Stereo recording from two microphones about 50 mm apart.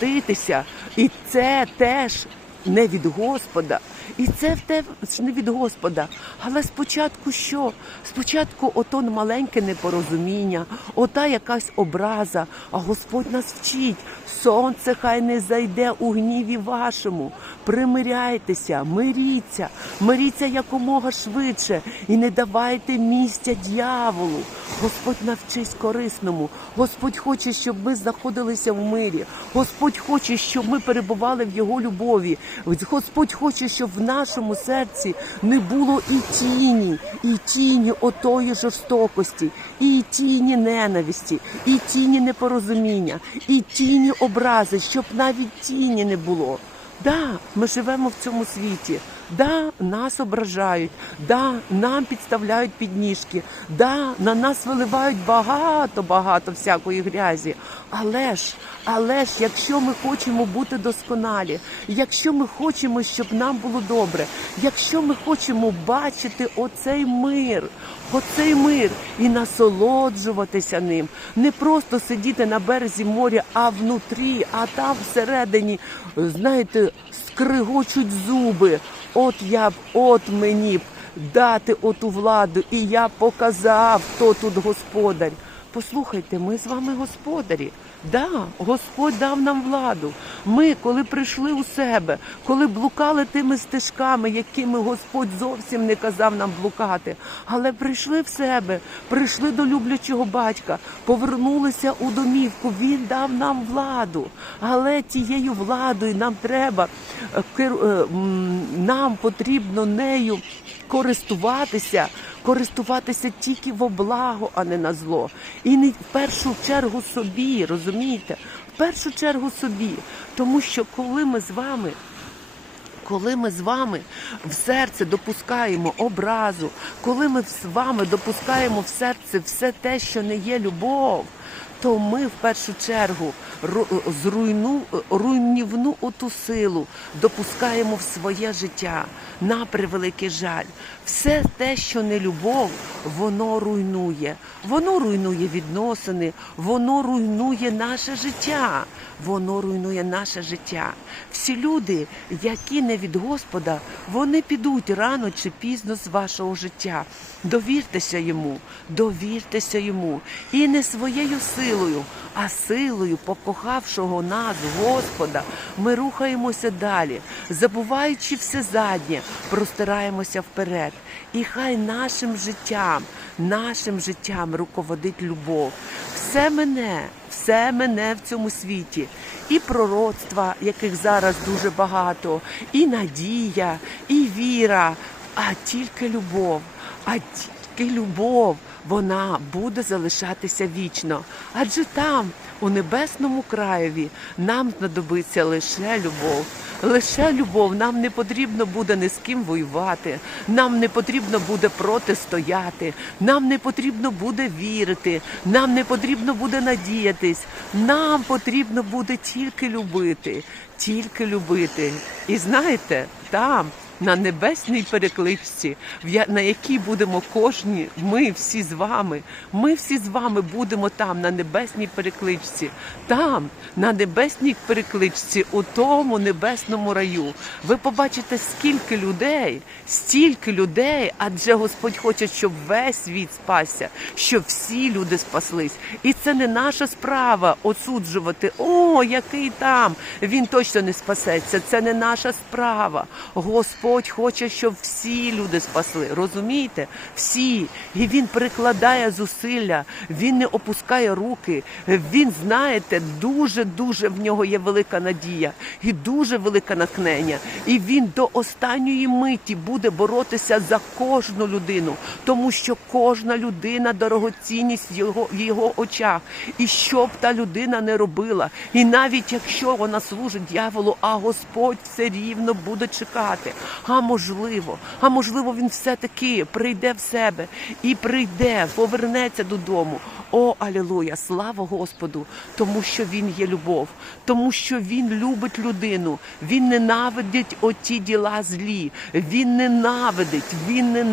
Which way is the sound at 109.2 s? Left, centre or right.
Right.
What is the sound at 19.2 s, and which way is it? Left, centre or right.
Speech, right.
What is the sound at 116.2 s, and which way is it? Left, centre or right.
Speech, right.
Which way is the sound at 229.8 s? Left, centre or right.
Right.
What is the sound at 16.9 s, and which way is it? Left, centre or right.
Speech, right.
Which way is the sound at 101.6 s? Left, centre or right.
Right.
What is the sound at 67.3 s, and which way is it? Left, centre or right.
Speech, right.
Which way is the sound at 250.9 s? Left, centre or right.
Right.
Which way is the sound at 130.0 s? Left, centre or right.
Right.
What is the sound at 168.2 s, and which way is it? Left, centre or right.
Speech, right.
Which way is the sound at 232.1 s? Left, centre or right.
Right.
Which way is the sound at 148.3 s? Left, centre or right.
Centre.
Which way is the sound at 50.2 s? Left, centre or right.
Right.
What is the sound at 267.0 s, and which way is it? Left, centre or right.
A man's voice, right.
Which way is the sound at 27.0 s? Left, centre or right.
Right.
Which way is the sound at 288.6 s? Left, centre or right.
Right.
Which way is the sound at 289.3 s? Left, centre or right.
Right.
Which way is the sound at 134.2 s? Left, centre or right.
Right.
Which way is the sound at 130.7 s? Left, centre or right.
Centre.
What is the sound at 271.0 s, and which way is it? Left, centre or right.
Speech, right.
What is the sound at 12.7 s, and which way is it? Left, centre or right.
Speech, right.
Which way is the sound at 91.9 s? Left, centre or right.
Centre.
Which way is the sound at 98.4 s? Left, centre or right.
Right.